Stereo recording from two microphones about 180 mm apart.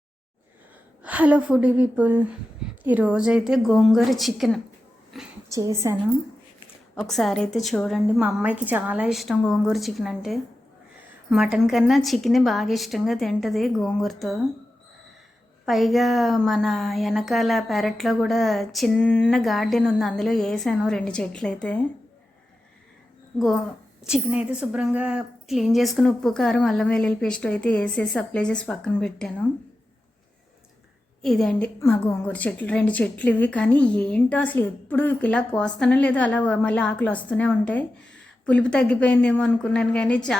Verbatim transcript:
Hello foodie people, ఈరోజైతే గోంగూర chicken చేశాను. ఒకసారి అయితే చూడండి. మా అమ్మాయికి చాలా ఇష్టం గోంగూర చికెన్ అంటే. మటన్ కన్నా చికెన్ బాగా ఇష్టంగా తింటుంది గోంగూరతో. పైగా మన వెనకాల పెరట్లో కూడా చిన్న గార్డెన్ ఉంది, అందులో వేసాను రెండు చెట్లు అయితే. గో చికెన్ అయితే శుభ్రంగా క్లీన్ చేసుకుని ఉప్పు కారం అల్లం వెల్లుల్లి పేస్ట్ అయితే వేసేసి అప్లై చేసి పక్కన పెట్టాను. ఇదండి మా గోంగూర చెట్లు, రెండు చెట్లు ఇవి. కానీ ఏంటో అసలు ఎప్పుడు ఇలా కోస్తానో లేదో అలా మళ్ళీ ఆకులు వస్తూనే ఉంటాయి. పులుపు తగ్గిపోయిందేమో అనుకున్నాను, కానీ చా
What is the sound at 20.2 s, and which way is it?
A woman's voice, centre (ahead or behind).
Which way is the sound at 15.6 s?
Centre (ahead or behind).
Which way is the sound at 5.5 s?
15° right (ahead or behind).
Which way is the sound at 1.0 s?
10° right (ahead or behind).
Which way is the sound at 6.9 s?
Centre (ahead or behind).